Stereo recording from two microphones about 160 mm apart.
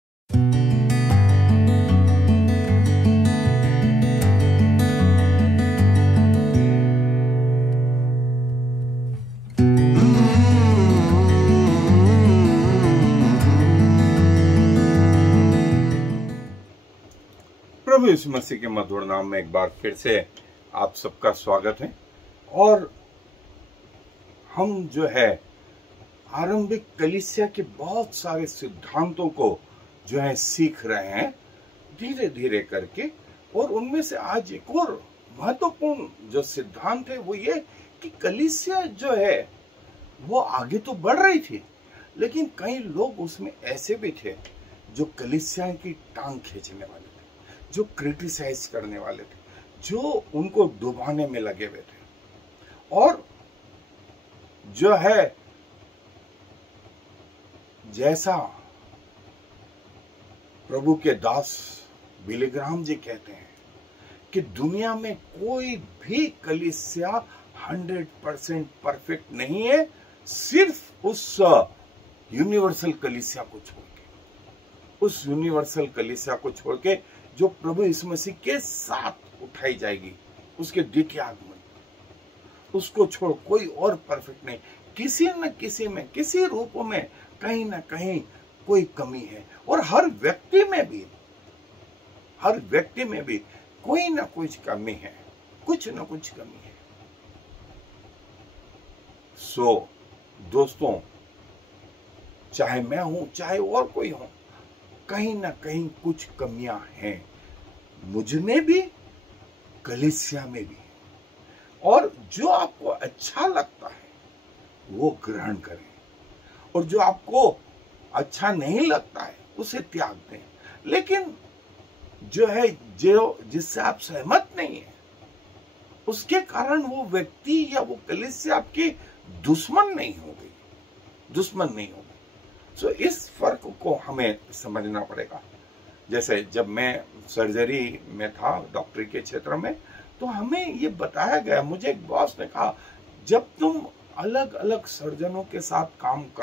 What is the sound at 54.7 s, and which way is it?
Speech, 15° right (ahead or behind).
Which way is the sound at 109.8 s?
15° right (ahead or behind).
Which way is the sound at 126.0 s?
10° right (ahead or behind).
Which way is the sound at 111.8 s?
10° right (ahead or behind).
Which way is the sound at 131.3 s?
15° right (ahead or behind).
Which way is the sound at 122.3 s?
15° right (ahead or behind).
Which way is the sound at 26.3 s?
15° right (ahead or behind).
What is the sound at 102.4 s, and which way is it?
Speech, 10° right (ahead or behind).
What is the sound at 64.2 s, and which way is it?
A man's voice, 15° right (ahead or behind).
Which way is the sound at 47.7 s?
15° right (ahead or behind).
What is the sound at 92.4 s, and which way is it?
Speech, 10° right (ahead or behind).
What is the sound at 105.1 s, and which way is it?
Speech, 15° right (ahead or behind).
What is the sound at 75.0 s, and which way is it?
A man's voice, 10° right (ahead or behind).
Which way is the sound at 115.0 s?
15° right (ahead or behind).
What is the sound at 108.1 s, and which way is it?
Speech, 15° right (ahead or behind).